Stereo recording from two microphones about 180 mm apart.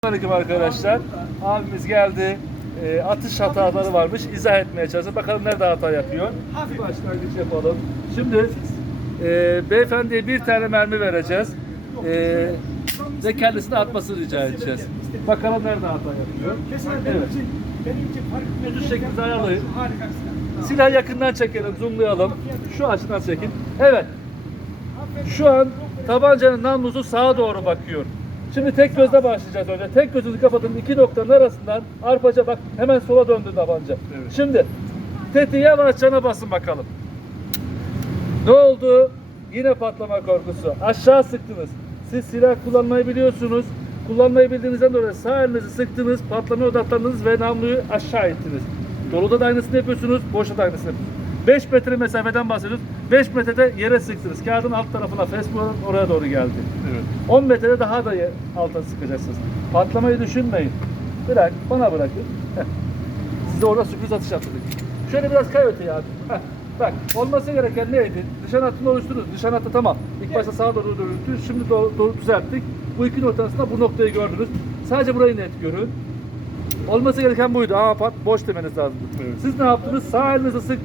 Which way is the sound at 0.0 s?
15° right (ahead or behind).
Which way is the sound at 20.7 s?
10° right (ahead or behind).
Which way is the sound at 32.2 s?
Centre (ahead or behind).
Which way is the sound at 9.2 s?
15° right (ahead or behind).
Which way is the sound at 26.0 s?
5° right (ahead or behind).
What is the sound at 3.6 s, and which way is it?
Speech, 15° right (ahead or behind).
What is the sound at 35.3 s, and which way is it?
Speech, centre (ahead or behind).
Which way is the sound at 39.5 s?
Centre (ahead or behind).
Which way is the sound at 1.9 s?
15° right (ahead or behind).